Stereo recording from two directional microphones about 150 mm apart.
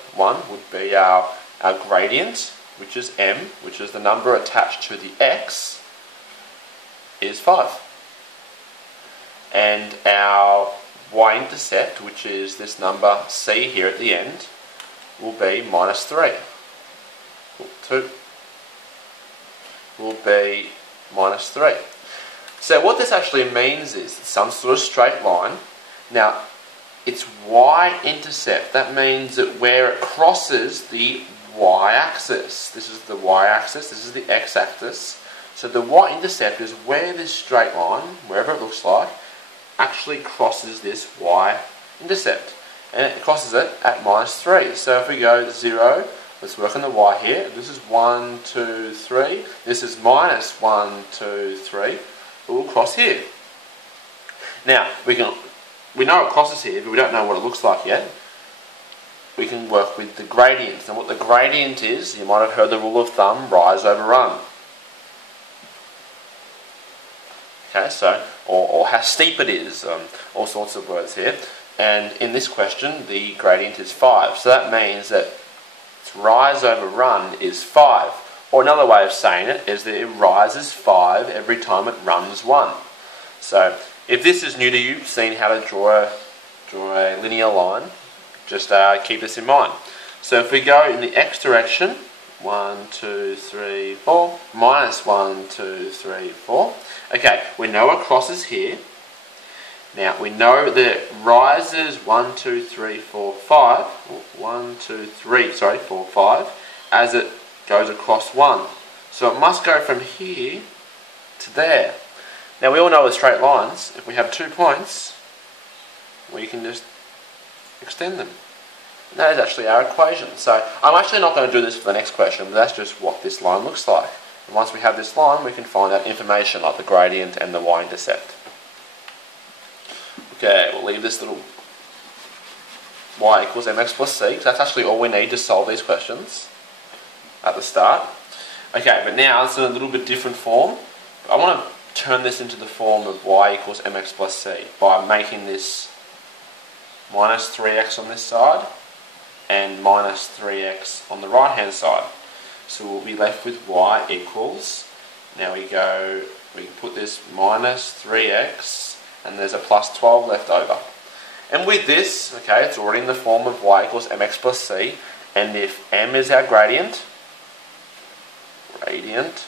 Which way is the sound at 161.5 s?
20° right (ahead or behind).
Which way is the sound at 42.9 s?
25° right (ahead or behind).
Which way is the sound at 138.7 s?
40° right (ahead or behind).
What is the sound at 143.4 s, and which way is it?
Speech, 30° right (ahead or behind).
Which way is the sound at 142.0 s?
35° right (ahead or behind).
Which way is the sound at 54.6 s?
20° right (ahead or behind).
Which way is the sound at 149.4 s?
40° right (ahead or behind).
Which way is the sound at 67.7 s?
20° right (ahead or behind).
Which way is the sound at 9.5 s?
25° right (ahead or behind).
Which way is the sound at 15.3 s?
25° right (ahead or behind).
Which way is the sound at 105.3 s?
15° right (ahead or behind).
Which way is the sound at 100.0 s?
10° right (ahead or behind).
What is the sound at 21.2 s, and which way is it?
Speech, 25° right (ahead or behind).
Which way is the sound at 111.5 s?
15° right (ahead or behind).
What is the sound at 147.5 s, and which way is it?
Speech, 40° right (ahead or behind).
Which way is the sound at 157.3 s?
40° right (ahead or behind).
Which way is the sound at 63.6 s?
15° right (ahead or behind).